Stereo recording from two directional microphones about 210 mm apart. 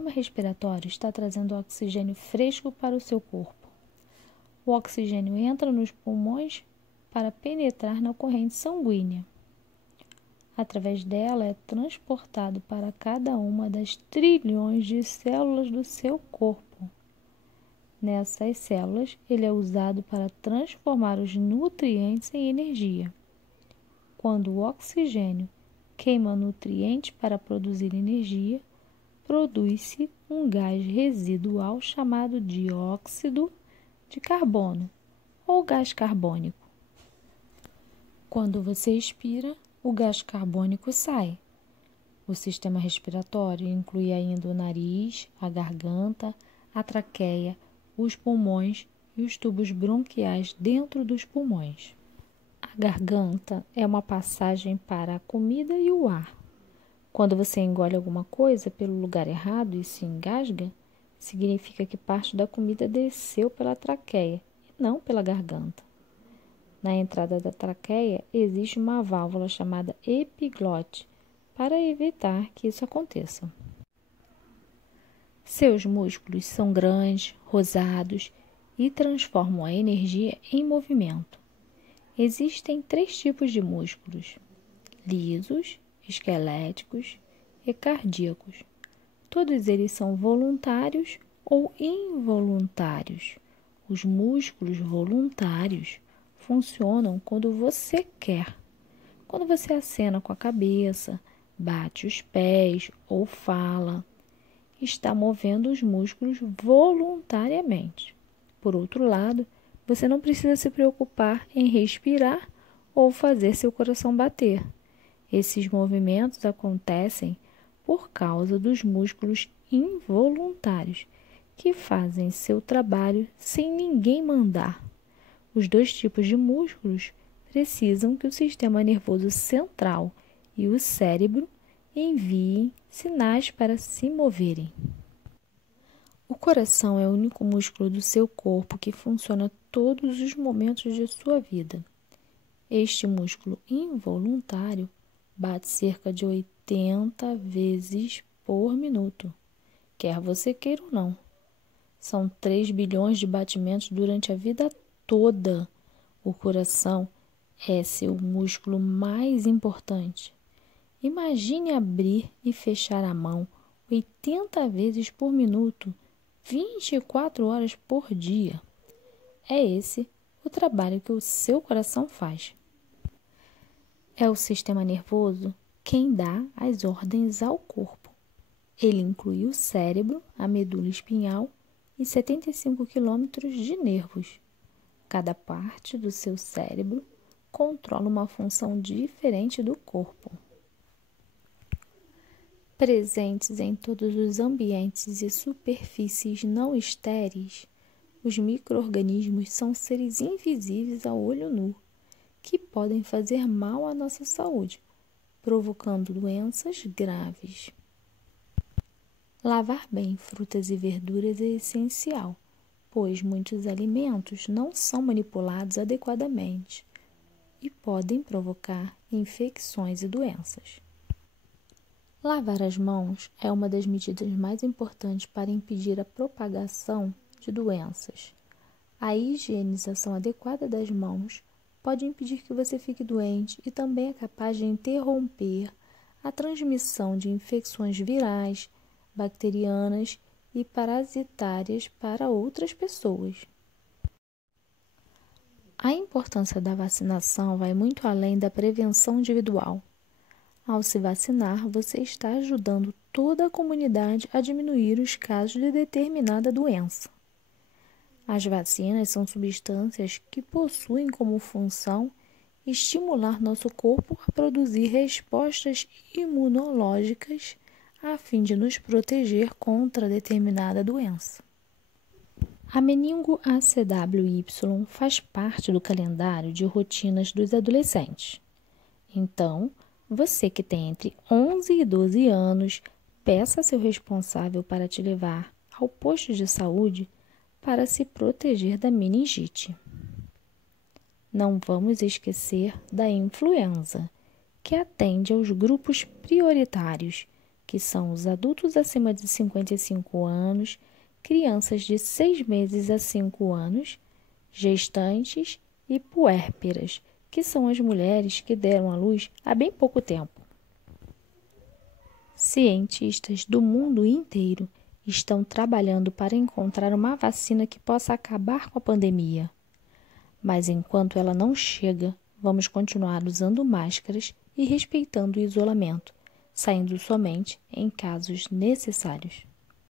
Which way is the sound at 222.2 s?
20° left (ahead or behind).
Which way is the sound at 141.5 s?
30° left (ahead or behind).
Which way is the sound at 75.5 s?
30° left (ahead or behind).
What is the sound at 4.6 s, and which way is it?
Speech, 30° left (ahead or behind).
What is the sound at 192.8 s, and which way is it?
A woman's voice, 30° left (ahead or behind).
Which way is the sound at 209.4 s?
25° left (ahead or behind).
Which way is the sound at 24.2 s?
30° left (ahead or behind).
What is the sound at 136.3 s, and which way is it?
Speech, 30° left (ahead or behind).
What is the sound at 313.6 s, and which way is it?
Speech, 20° left (ahead or behind).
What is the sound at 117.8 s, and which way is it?
Speech, 40° left (ahead or behind).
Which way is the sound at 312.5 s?
30° left (ahead or behind).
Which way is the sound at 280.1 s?
35° left (ahead or behind).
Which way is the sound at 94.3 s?
30° left (ahead or behind).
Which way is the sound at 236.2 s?
15° left (ahead or behind).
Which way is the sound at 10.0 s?
30° left (ahead or behind).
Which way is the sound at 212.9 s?
20° left (ahead or behind).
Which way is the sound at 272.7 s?
30° left (ahead or behind).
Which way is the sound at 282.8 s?
35° left (ahead or behind).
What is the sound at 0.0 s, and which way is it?
Speech, 30° left (ahead or behind).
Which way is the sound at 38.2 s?
30° left (ahead or behind).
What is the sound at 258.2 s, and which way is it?
A woman's voice, 35° left (ahead or behind).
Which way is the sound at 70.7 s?
35° left (ahead or behind).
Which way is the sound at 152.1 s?
30° left (ahead or behind).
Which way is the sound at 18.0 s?
35° left (ahead or behind).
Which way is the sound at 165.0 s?
25° left (ahead or behind).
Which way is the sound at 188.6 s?
30° left (ahead or behind).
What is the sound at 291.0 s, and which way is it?
A woman's voice, 30° left (ahead or behind).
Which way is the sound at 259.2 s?
35° left (ahead or behind).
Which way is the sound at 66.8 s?
35° left (ahead or behind).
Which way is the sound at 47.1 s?
35° left (ahead or behind).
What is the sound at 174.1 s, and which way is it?
Speech, 35° left (ahead or behind).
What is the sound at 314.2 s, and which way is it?
Speech, 30° left (ahead or behind).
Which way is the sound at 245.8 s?
25° left (ahead or behind).